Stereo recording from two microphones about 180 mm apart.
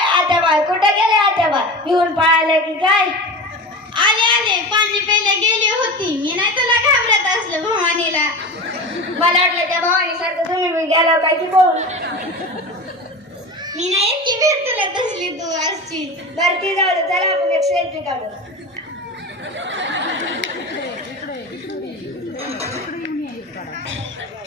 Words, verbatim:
आत्याबाई कुठे गेले? आत्याबाई येऊन पळाले की काय? आले आले, पाणी प्यायला गेली होती मी, नाही तुला घाबरत असलं भवानीला. मला वाटलं त्या भवानी सारखं तुम्ही मी गेला काय की बोल. मी नाही इतकी भेट तुला कसली तू असची. बरं ती जाऊ दे, चला आपण एक सेल्फी काढू.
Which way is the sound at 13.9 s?
30° right (ahead or behind).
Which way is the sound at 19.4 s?
90° right.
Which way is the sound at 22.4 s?
35° right (ahead or behind).